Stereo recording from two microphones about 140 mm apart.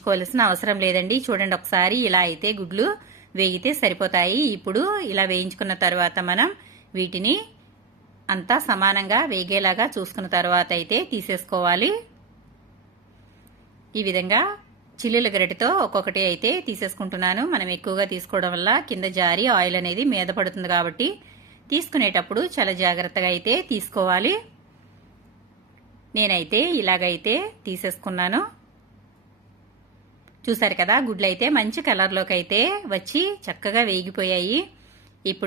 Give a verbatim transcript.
వేసుకోవాల్సిన అవసరం లేదండి. చూడండి ఒకసారి ఇలా అయితే గుడ్లు వేగితే సరిపోతాయి. ఇప్పుడు ఇలా వేయించుకున్న తర్వాత మనం వీటిని అంతా సమానంగా వేగేలాగా చూసుకున్న తర్వాత అయితే తీసేసుకోవాలి. ఈ విధంగా చిల్లుల గరిటెతో ఒక్కొక్కటి అయితే తీసేసుకుంటున్నాను. మనం ఎక్కువగా తీసుకోవడం వల్ల కింద జారి ఆయిల్ అనేది మీద పడుతుంది కాబట్టి తీసుకునేటప్పుడు చాలా జాగ్రత్తగా అయితే తీసుకోవాలి. నేనైతే ఇలాగైతే తీసేసుకున్నాను. చూసారు కదా, గుడ్లు అయితే మంచి కలర్లోకి అయితే వచ్చి చక్కగా వేగిపోయాయి. ఇప్పుడు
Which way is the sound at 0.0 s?
20° right (ahead or behind).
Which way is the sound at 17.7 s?
30° right (ahead or behind).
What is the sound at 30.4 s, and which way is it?
A woman's voice, 25° right (ahead or behind).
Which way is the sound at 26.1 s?
20° right (ahead or behind).